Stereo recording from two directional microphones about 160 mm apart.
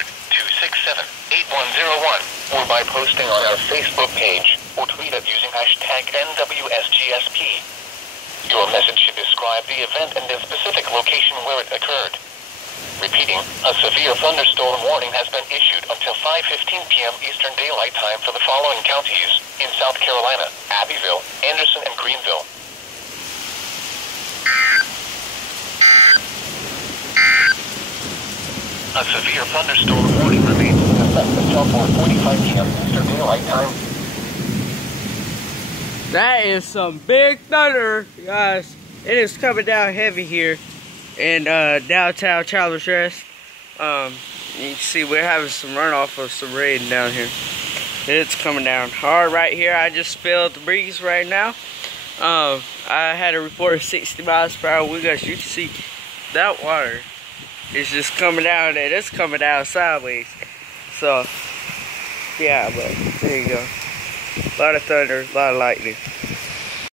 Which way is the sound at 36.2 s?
30° left (ahead or behind).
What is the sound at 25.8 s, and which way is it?
Telephone dialing, 45° right (ahead or behind).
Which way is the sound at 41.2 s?
Centre (ahead or behind).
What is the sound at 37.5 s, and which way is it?
Speech, 20° left (ahead or behind).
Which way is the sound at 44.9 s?
10° left (ahead or behind).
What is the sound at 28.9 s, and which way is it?
Speech, 5° right (ahead or behind).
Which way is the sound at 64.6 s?
Centre (ahead or behind).